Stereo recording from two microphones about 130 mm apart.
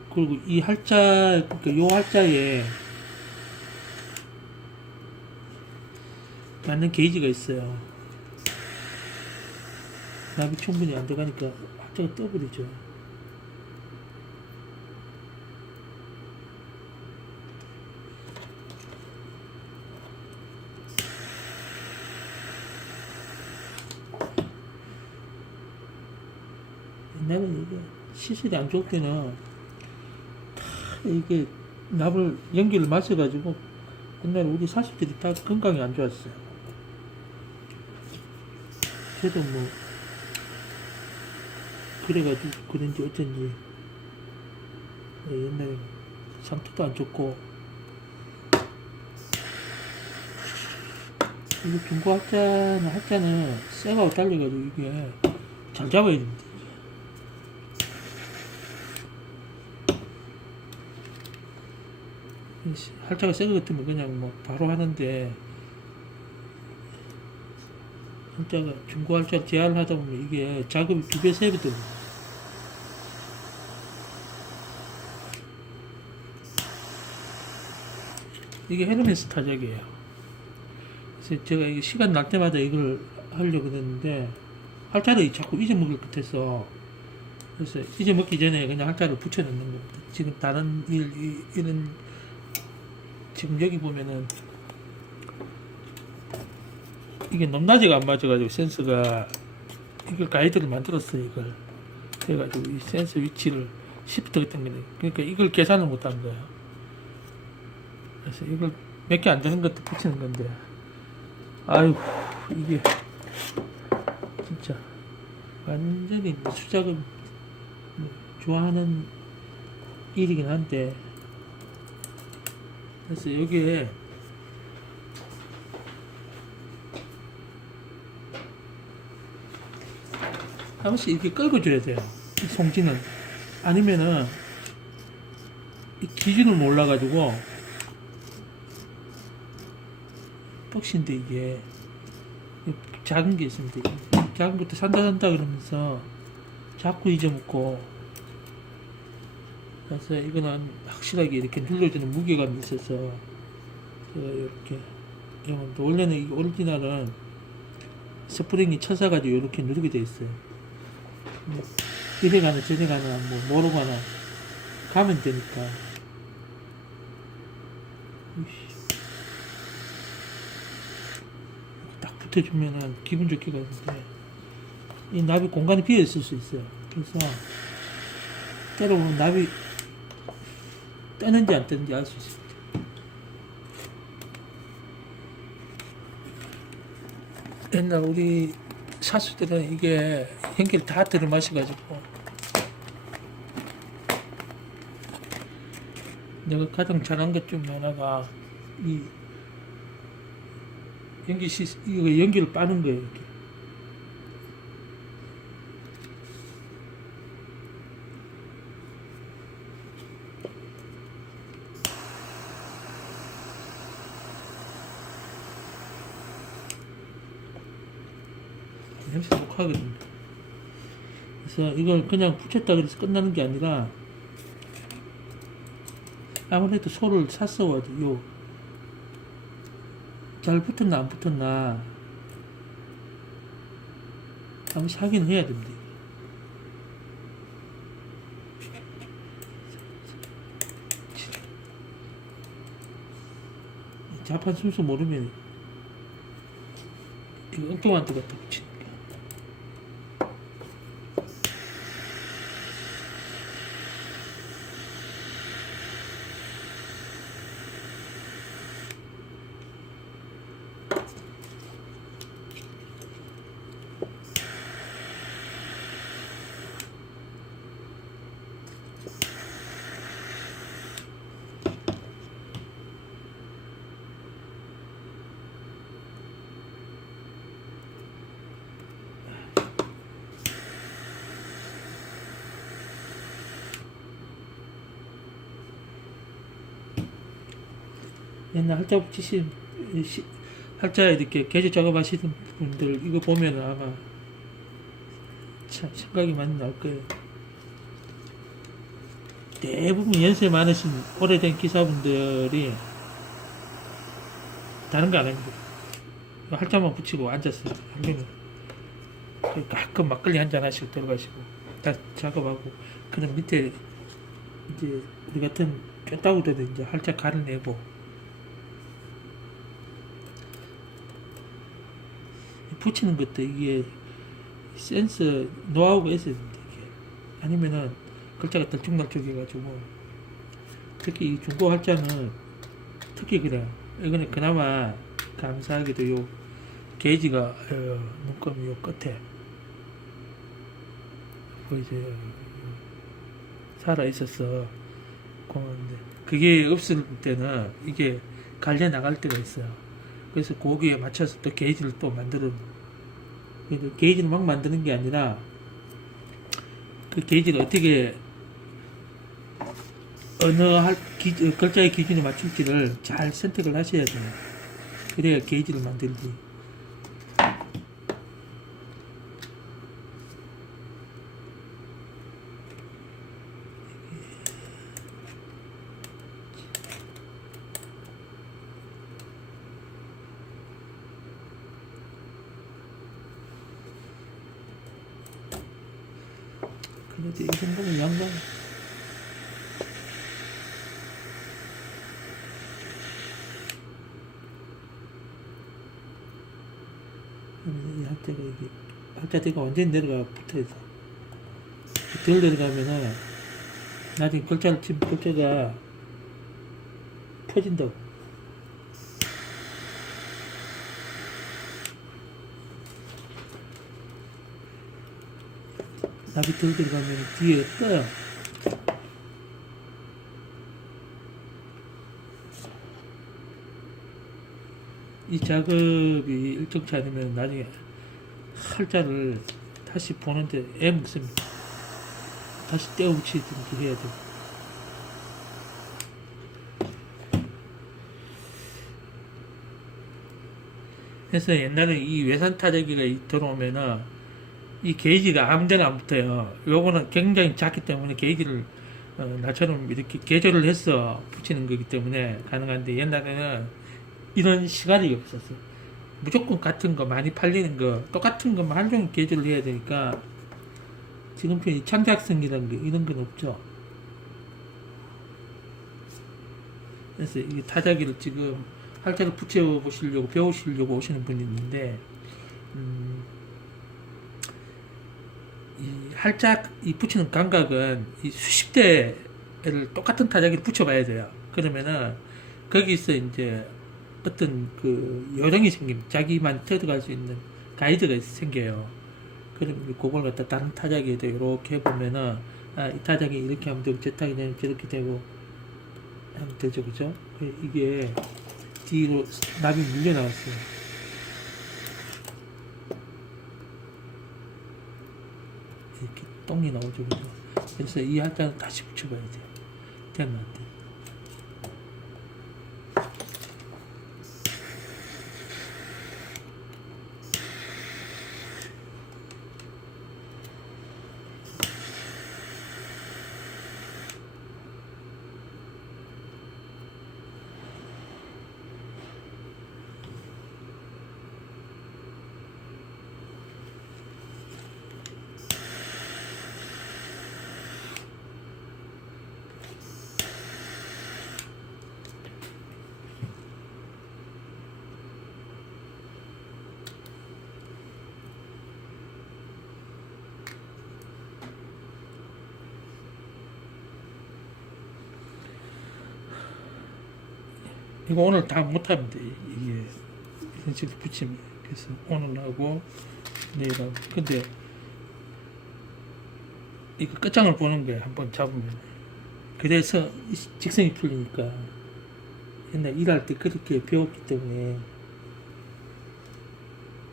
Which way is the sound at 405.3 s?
80° right.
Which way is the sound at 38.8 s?
20° right (ahead or behind).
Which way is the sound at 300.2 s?
60° right (ahead or behind).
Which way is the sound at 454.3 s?
90° right.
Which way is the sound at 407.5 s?
75° right (ahead or behind).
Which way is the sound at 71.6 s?
25° right (ahead or behind).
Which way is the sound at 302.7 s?
20° right (ahead or behind).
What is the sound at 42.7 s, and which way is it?
Speech, 80° right.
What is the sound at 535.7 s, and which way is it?
Vehicle, 20° right (ahead or behind).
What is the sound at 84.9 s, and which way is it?
Speech, 90° right.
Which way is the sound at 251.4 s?
25° right (ahead or behind).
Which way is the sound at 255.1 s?
25° right (ahead or behind).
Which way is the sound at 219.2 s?
90° right.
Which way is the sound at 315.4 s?
90° right.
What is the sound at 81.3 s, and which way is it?
Speech, 90° right.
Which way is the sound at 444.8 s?
90° right.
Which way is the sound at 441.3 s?
90° right.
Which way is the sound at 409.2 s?
Centre (ahead or behind).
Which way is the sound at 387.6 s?
25° right (ahead or behind).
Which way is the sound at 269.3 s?
25° right (ahead or behind).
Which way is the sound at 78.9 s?
90° right.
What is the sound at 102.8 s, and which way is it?
Speech, 60° right (ahead or behind).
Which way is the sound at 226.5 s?
90° right.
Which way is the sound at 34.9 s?
80° right.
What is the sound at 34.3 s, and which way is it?
Speech, 55° right (ahead or behind).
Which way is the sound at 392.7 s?
20° right (ahead or behind).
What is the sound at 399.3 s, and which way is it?
Speech, 90° right.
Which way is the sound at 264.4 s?
20° right (ahead or behind).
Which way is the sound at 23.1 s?
25° right (ahead or behind).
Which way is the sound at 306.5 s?
90° right.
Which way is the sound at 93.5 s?
90° right.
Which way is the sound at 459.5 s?
90° right.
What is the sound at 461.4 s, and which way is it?
Speech, 90° right.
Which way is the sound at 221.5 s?
90° right.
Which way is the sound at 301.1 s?
60° right (ahead or behind).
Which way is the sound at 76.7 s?
25° right (ahead or behind).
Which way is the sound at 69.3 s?
90° right.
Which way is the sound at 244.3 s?
90° right.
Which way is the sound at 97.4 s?
75° right (ahead or behind).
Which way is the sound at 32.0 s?
50° right (ahead or behind).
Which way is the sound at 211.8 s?
25° right (ahead or behind).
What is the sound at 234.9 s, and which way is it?
Speech, 90° right.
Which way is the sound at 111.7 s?
15° right (ahead or behind).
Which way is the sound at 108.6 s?
70° right (ahead or behind).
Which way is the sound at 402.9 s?
25° right (ahead or behind).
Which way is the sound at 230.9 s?
90° right.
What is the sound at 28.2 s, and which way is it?
Speech, 90° right.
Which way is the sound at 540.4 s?
20° right (ahead or behind).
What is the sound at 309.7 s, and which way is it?
Speech, 90° right.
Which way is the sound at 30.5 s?
70° right (ahead or behind).